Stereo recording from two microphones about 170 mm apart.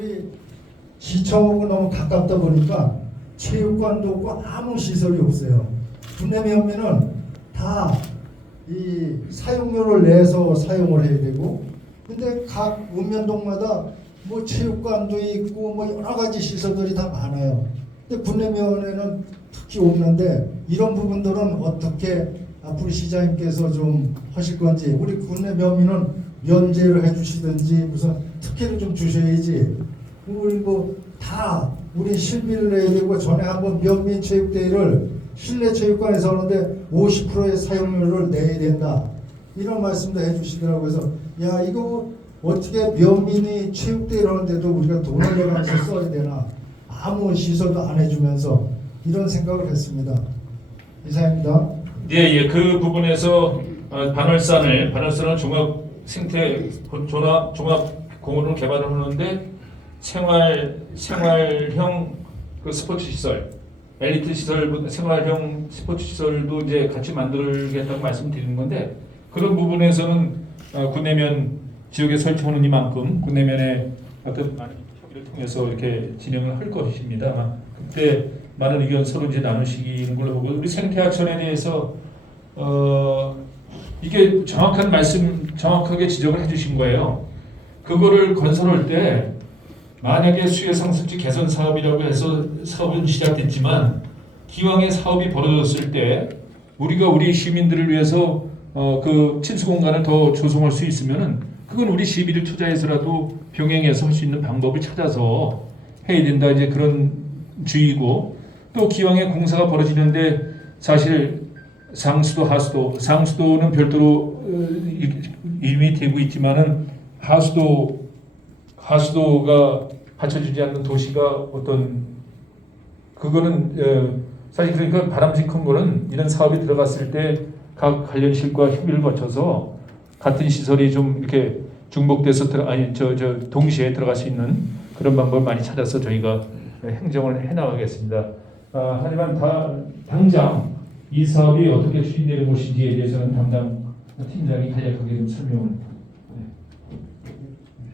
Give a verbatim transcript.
기차하고 너무 가깝다 보니까 체육관도 없고 아무 시설이 없어요. 분남에 오면은 다 이 사용료를 내서 사용을 해야 되고, 근데 각 읍면동마다 뭐 체육관도 있고 뭐 여러 가지 시설들이 다 많아요. 근데 분남면에는 특히 없는데 이런 부분들은 어떻게 앞으로 시장님께서 좀 하실 건지, 우리 분남면민은 면제를 해주시든지 무슨 특혜를 좀 주셔야지. 우리 뭐 다 우리 실비를 내야 되고, 전에 한번 면민 체육대회를 실내 체육관에서 하는데 오십 퍼센트의 사용료를 내야 된다, 이런 말씀도 해주시더라고요. 그래서 야, 이거 어떻게 면민이 체육대회를 하는데도 우리가 돈을 내가면서 써야 되나, 아무 시설도 안 해주면서, 이런 생각을 했습니다. 이상입니다. 예, 예, 그 부분에서 반월산을 반월산은 종합 생태 종합 종합 공원으로 개발을 하는데 생활 생활형 그 스포츠 시설, 엘리트 시설, 생활형 스포츠 시설도 이제 같이 만들겠다고 말씀드리는 건데, 그런 부분에서는 군내면 지역에 설치하는 이만큼 군내면의 어떤 많은 협의를 통해서 이렇게 진행을 할 것입니다. 그때 많은 의견 서로 이제 나누시는 걸로 보고, 우리 생태하천에 대해서 어 이게 정확한 말씀, 정확하게 지적을 해주신 거예요. 그거를 건설할 때 만약에 수요 상습지 개선 사업이라고 해서 사업은 시작됐지만, 기왕에 사업이 벌어졌을 때 우리가 우리 시민들을 위해서 어 그 친수 공간을 더 조성할 수 있으면은 그건 우리 시비를 투자해서라도 병행해서 할 수 있는 방법을 찾아서 해야 된다, 이제 그런 주의고, 또 기왕에 공사가 벌어지는데 사실 상수도 하수도, 상수도는 별도로 이름이 되고 있지만은 하수도 하수도가 받쳐주지 않는 도시가 어떤 그거는 에, 사실 그러니까 바람직한 거는 이런 사업이 들어갔을 때 각 관련 실과 협의를 거쳐서 같은 시설이 좀 이렇게 중복돼서 들어 아니 저 저 동시에 들어갈 수 있는 그런 방법을 많이 찾아서 저희가 행정을 해 나가겠습니다. 아, 하지만 다, 당장 이 사업이 어떻게 추진되는 것인지에 대해서는 담당 팀장이 간략하게 좀 설명을.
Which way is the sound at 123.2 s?
20° right (ahead or behind).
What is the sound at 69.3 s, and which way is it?
A man's voice, 55° right (ahead or behind).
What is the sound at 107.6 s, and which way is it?
A man's voice, 60° right (ahead or behind).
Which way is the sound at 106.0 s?
65° right (ahead or behind).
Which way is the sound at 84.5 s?
75° right (ahead or behind).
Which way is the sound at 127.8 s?
Centre (ahead or behind).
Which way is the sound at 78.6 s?
70° right (ahead or behind).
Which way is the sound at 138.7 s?
15° left (ahead or behind).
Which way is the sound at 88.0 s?
65° right (ahead or behind).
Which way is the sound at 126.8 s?
15° right (ahead or behind).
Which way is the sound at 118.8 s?
40° right (ahead or behind).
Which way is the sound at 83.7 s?
55° right (ahead or behind).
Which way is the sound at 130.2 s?
Centre (ahead or behind).